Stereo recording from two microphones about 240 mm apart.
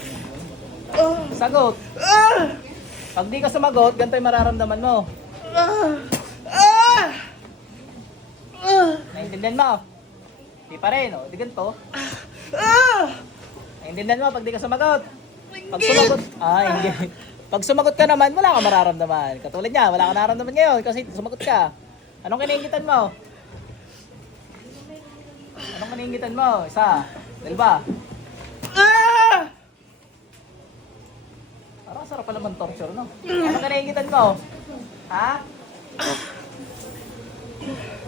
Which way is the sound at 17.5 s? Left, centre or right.
Left.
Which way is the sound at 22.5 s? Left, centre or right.
Centre.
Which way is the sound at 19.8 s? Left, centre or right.
Left.